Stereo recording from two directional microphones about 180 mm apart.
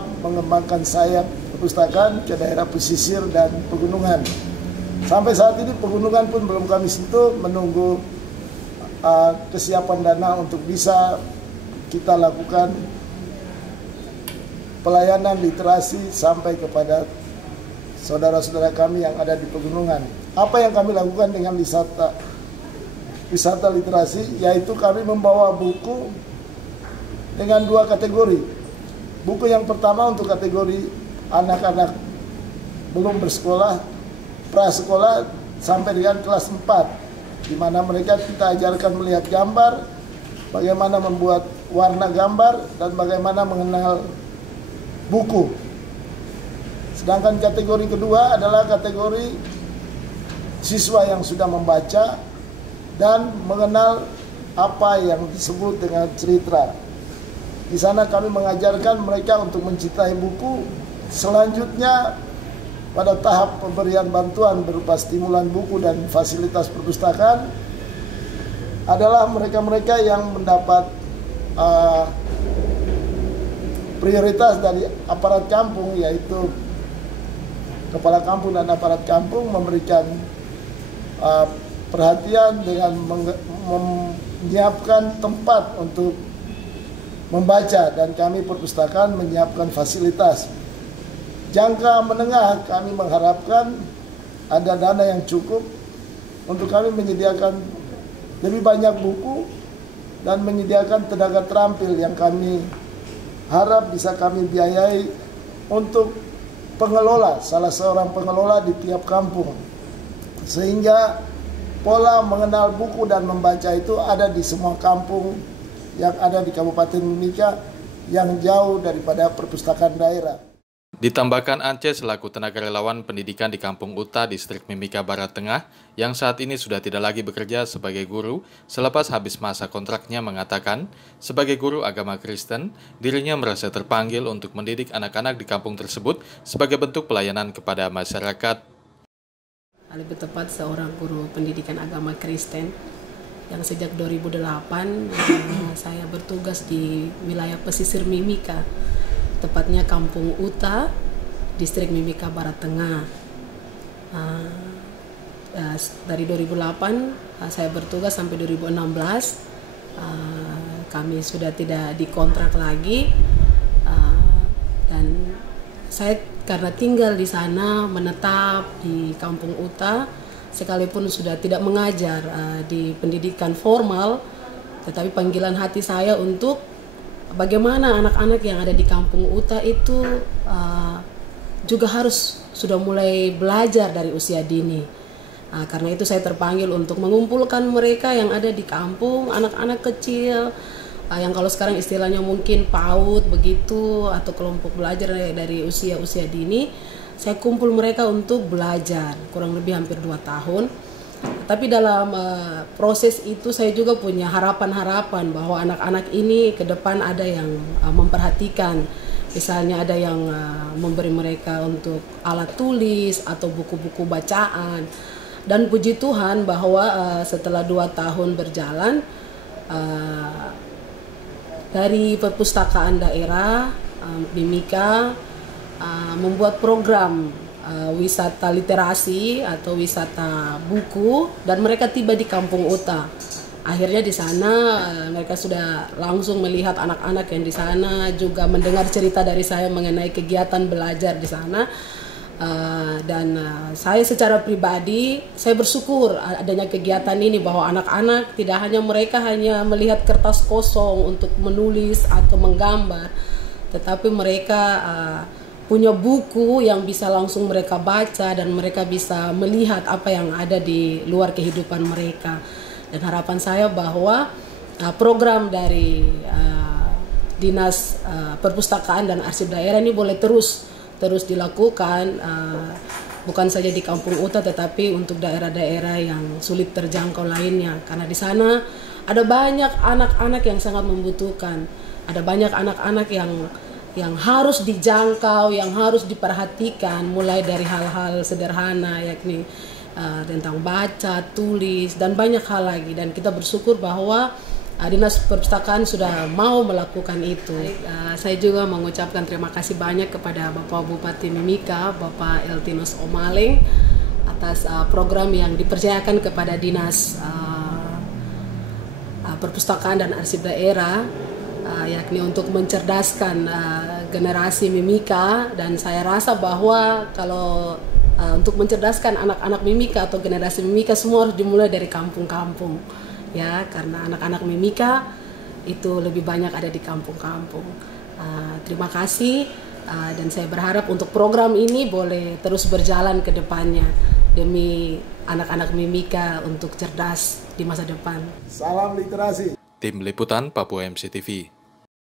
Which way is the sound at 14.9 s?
25° right (ahead or behind).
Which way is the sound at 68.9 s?
25° right (ahead or behind).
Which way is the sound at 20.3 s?
25° right (ahead or behind).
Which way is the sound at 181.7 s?
25° right (ahead or behind).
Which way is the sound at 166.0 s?
25° right (ahead or behind).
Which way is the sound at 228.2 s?
25° right (ahead or behind).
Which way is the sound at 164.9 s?
30° right (ahead or behind).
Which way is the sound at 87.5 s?
25° right (ahead or behind).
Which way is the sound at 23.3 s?
25° right (ahead or behind).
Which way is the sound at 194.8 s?
30° right (ahead or behind).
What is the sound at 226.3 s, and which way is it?
Speech, 30° right (ahead or behind).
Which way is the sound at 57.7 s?
25° right (ahead or behind).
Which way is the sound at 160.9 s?
25° right (ahead or behind).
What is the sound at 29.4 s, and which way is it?
A man's voice, 25° right (ahead or behind).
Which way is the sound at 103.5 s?
25° right (ahead or behind).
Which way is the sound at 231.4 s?
30° right (ahead or behind).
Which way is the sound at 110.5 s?
25° right (ahead or behind).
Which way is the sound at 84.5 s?
25° right (ahead or behind).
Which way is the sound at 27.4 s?
25° right (ahead or behind).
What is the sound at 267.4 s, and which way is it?
A woman's voice, 30° right (ahead or behind).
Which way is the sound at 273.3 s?
30° right (ahead or behind).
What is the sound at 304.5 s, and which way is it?
A woman's voice, 25° right (ahead or behind).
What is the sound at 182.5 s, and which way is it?
Speech, 30° right (ahead or behind).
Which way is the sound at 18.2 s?
25° right (ahead or behind).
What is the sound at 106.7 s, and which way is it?
A man's voice, 25° right (ahead or behind).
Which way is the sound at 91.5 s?
25° right (ahead or behind).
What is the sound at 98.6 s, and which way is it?
A man's voice, 25° right (ahead or behind).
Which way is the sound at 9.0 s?
25° right (ahead or behind).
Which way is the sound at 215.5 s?
25° right (ahead or behind).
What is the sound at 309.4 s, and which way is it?
A woman's voice, 25° right (ahead or behind).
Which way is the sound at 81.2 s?
25° right (ahead or behind).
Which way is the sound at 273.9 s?
30° right (ahead or behind).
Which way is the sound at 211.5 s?
30° right (ahead or behind).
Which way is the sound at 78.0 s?
25° right (ahead or behind).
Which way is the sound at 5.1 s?
25° right (ahead or behind).